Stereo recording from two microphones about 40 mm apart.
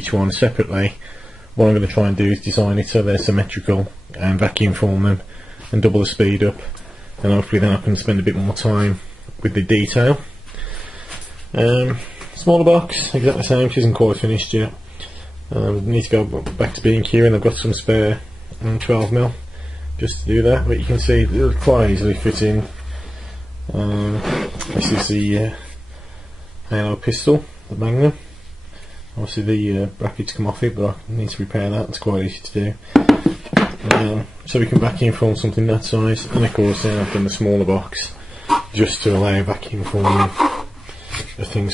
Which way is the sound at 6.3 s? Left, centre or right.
Centre.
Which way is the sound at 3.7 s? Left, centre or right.
Right.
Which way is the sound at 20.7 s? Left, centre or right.
Centre.